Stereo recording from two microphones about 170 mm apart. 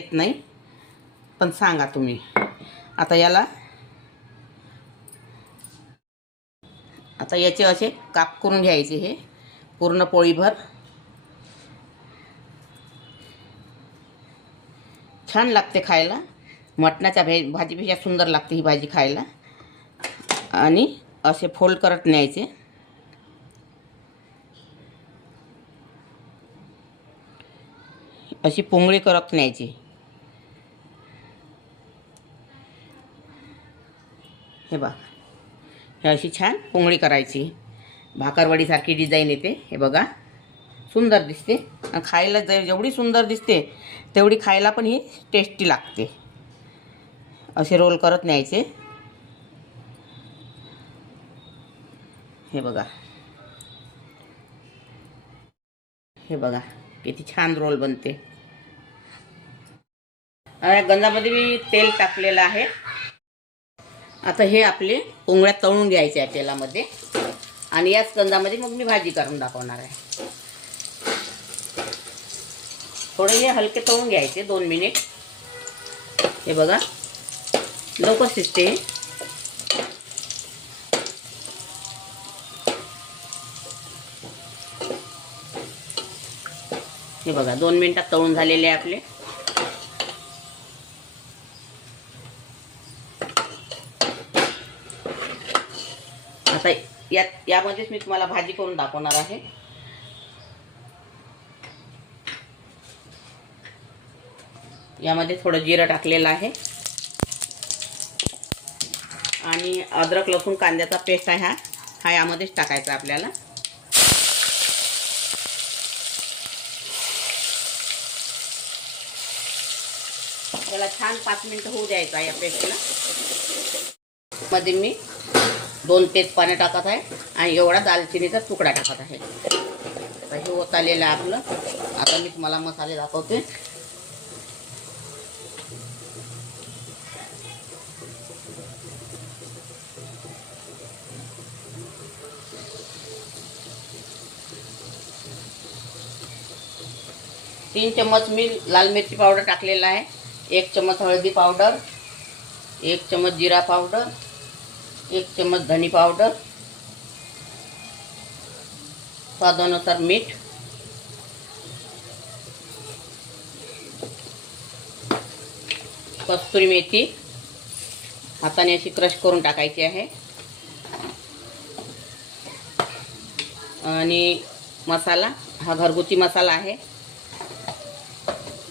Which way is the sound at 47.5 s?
65° left (ahead or behind).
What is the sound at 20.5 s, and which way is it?
Speech, 80° left.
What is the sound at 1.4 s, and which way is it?
A woman's voice, 90° left.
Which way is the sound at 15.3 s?
85° left.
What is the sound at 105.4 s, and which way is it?
Speech, 45° left (ahead or behind).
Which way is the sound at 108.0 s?
10° right (ahead or behind).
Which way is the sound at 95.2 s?
25° right (ahead or behind).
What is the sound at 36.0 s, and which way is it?
Speech, 75° left (ahead or behind).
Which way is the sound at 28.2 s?
70° left (ahead or behind).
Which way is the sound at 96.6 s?
45° left (ahead or behind).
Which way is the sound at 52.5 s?
70° left (ahead or behind).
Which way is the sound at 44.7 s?
65° left (ahead or behind).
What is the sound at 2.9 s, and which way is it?
A woman's voice, 80° left.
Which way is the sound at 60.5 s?
50° left (ahead or behind).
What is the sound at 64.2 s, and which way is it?
Speech, 55° left (ahead or behind).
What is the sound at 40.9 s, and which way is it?
Speech, 65° left (ahead or behind).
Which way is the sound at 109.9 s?
40° left (ahead or behind).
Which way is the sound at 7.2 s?
65° left (ahead or behind).